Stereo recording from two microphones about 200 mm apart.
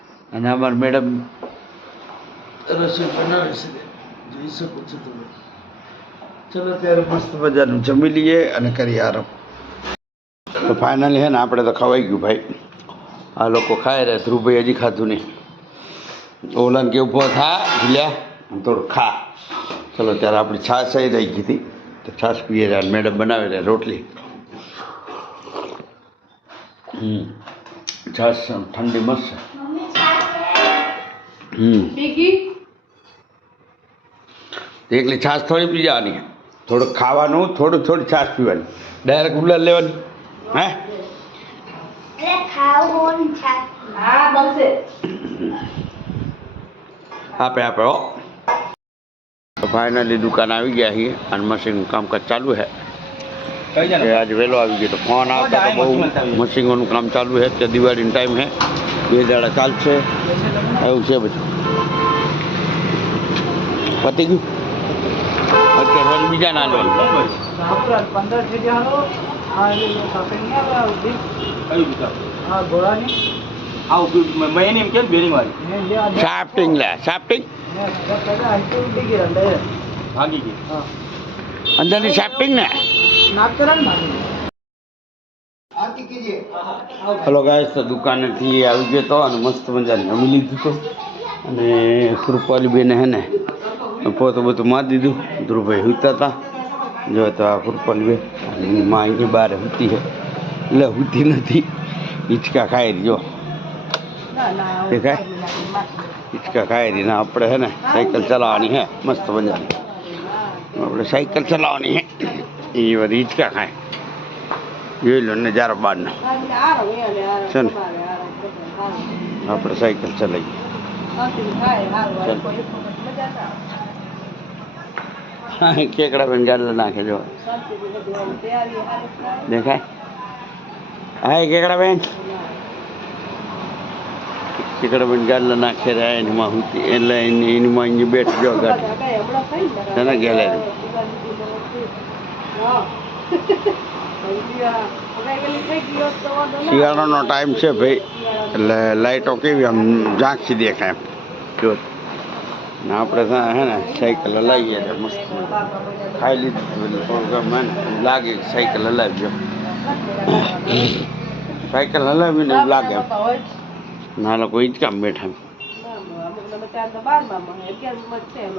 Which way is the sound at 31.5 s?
60° left (ahead or behind).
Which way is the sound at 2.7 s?
45° left (ahead or behind).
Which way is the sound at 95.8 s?
10° left (ahead or behind).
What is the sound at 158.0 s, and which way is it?
Speech, 25° left (ahead or behind).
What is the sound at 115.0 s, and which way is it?
A man's voice, centre (ahead or behind).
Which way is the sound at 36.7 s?
20° right (ahead or behind).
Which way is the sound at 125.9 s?
15° left (ahead or behind).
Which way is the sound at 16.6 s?
5° left (ahead or behind).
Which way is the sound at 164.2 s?
5° left (ahead or behind).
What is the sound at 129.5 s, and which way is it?
Speech, 10° left (ahead or behind).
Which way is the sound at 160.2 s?
30° left (ahead or behind).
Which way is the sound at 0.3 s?
10° right (ahead or behind).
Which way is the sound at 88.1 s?
10° left (ahead or behind).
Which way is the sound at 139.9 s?
Centre (ahead or behind).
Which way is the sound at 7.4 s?
10° right (ahead or behind).